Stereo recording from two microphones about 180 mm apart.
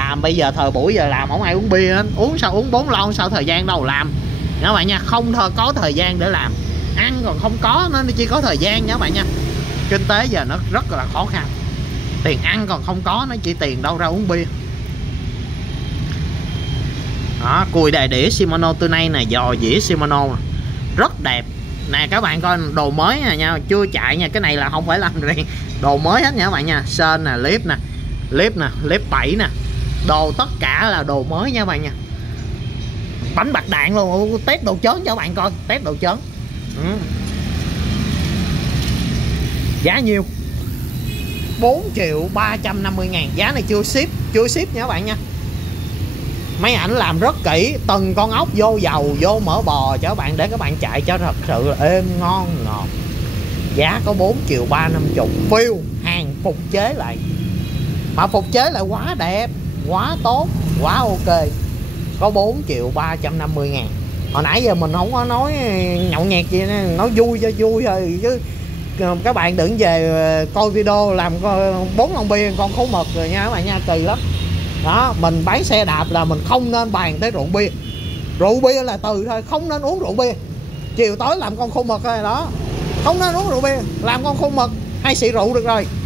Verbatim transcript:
Làm bây giờ thời buổi giờ làm không ai uống bia hết, uống sao uống bốn lon sao thời gian đâu làm nha các bạn nha, không thôi có thời gian để làm, ăn còn không có nó chỉ có thời gian nha các bạn nha. Kinh tế giờ nó rất là khó khăn, tiền ăn còn không có nó chỉ tiền đâu ra uống bia. Đó, cùi đề đĩa Shimano Tunai này, giò dĩa Shimano này. Rất đẹp nè các bạn coi, đồ mới nè nha, chưa chạy nha, cái này là không phải làm riêng, đồ mới hết nha các bạn nha. Sên nè, clip nè, clip nè, clip bảy nè, đồ tất cả là đồ mới nha các bạn nha. Bánh bạc đạn luôn, test đồ chớn cho các bạn coi, test đồ chớn. Ừ. Giá nhiêu? bốn triệu ba trăm năm mươi ngàn, giá này chưa ship, chưa ship nha các bạn nha. Mấy ảnh làm rất kỹ, từng con ốc vô dầu, vô mỡ bò cho các bạn để các bạn chạy cho thật sự là êm ngon ngọt. Giá có bốn triệu ba trăm năm mươi, phiêu, hàng phục chế lại. Mà phục chế lại quá đẹp, quá tốt, quá ok. Có bốn triệu ba trăm năm mươi ngàn. Hồi nãy giờ mình không có nói nhậu nhẹt gì, nói vui cho vui thôi chứ các bạn đừng về coi video làm bốn lon bia con khấu mực rồi nha các bạn nha, kỳ lắm. Đó, mình bán xe đạp là mình không nên bàn tới rượu bia. Rượu bia là từ thôi, không nên uống rượu bia. Chiều tối làm con khô mực thôi đó, không nên uống rượu bia, làm con khô mực hay xị rượu được rồi.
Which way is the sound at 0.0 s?
5° right (ahead or behind).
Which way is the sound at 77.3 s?
10° left (ahead or behind).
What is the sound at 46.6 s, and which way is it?
Speech, centre (ahead or behind).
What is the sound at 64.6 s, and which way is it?
Speech, 15° left (ahead or behind).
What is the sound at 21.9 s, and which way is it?
Speech, centre (ahead or behind).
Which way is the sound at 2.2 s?
Centre (ahead or behind).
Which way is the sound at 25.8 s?
5° right (ahead or behind).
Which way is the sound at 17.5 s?
Centre (ahead or behind).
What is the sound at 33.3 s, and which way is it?
Speech, 10° right (ahead or behind).